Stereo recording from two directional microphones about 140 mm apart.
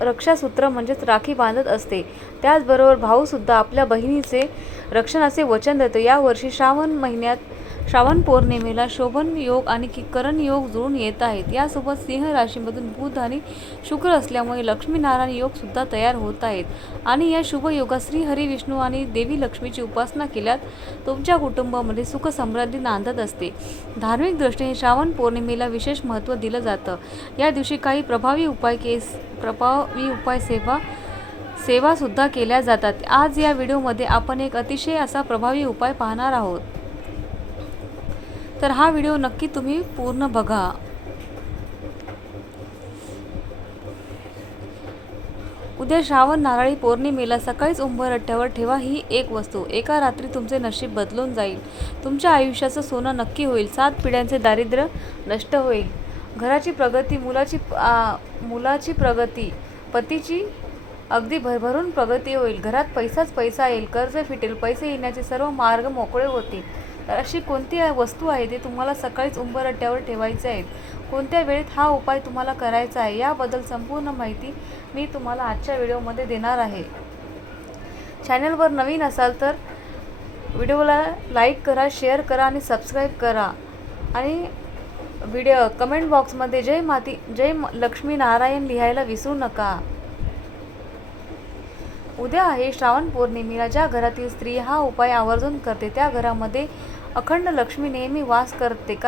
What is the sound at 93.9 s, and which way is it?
A woman's voice, centre (ahead or behind).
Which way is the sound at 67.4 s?
5° right (ahead or behind).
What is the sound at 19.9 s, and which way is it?
A woman's voice, centre (ahead or behind).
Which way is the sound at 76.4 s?
5° right (ahead or behind).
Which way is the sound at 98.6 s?
Centre (ahead or behind).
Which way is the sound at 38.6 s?
Centre (ahead or behind).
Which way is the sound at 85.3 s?
15° right (ahead or behind).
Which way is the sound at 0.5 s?
5° left (ahead or behind).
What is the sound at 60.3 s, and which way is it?
A woman's voice, 10° right (ahead or behind).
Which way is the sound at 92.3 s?
5° right (ahead or behind).